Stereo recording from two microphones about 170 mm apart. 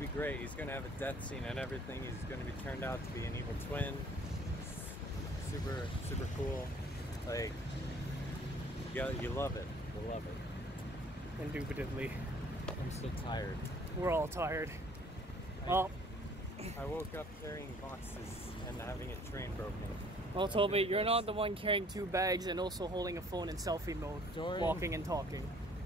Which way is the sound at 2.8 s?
15° left (ahead or behind).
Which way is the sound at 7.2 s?
20° left (ahead or behind).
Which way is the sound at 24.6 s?
15° right (ahead or behind).